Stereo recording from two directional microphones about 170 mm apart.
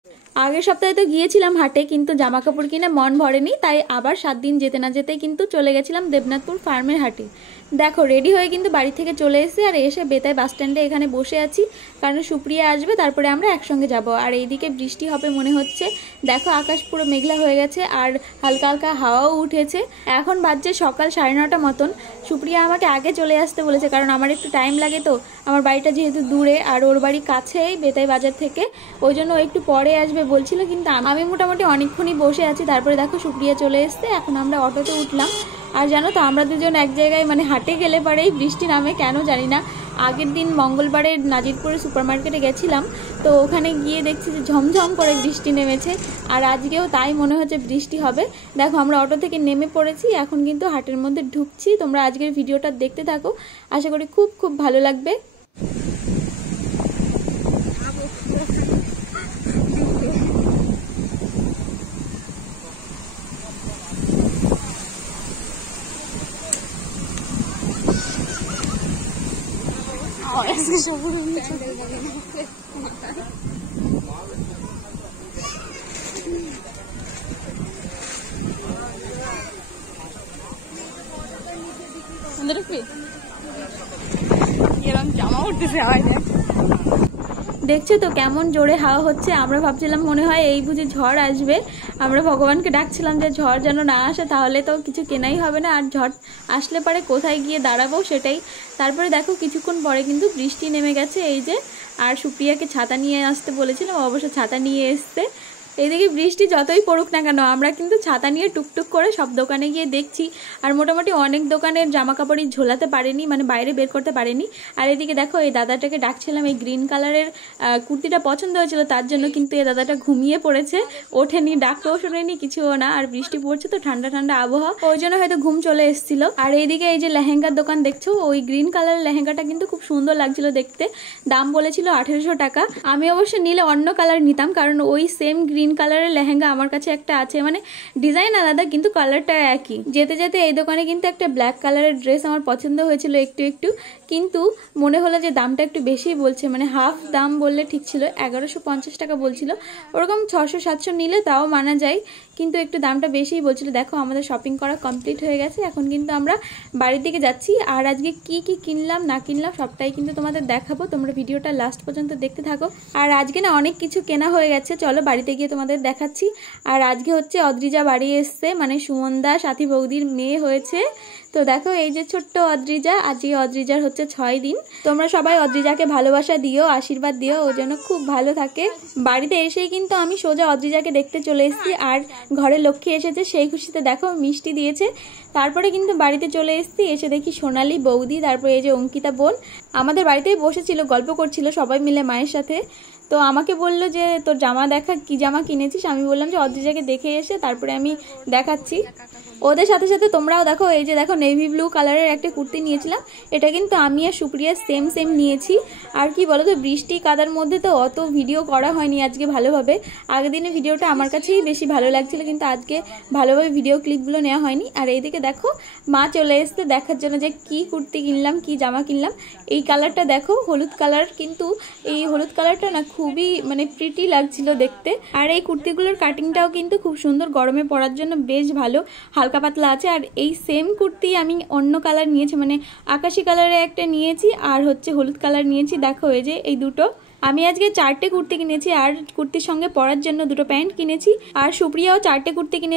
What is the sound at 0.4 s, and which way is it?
A woman's voice, 35° right (ahead or behind).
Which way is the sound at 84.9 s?
10° left (ahead or behind).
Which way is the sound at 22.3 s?
35° right (ahead or behind).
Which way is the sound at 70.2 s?
15° left (ahead or behind).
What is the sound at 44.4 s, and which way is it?
A woman's voice, 30° right (ahead or behind).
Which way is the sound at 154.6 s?
35° right (ahead or behind).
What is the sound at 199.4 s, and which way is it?
A woman's voice, 30° right (ahead or behind).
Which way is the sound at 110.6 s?
35° right (ahead or behind).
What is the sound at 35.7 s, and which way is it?
A woman's voice, 30° right (ahead or behind).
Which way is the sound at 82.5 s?
30° left (ahead or behind).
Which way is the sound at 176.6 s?
30° right (ahead or behind).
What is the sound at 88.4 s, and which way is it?
A woman's voice, 35° right (ahead or behind).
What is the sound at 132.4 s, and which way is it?
A woman's voice, 35° right (ahead or behind).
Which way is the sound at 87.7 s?
35° right (ahead or behind).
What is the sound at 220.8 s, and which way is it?
A woman's voice, 30° right (ahead or behind).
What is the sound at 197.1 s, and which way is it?
A woman's voice, 25° right (ahead or behind).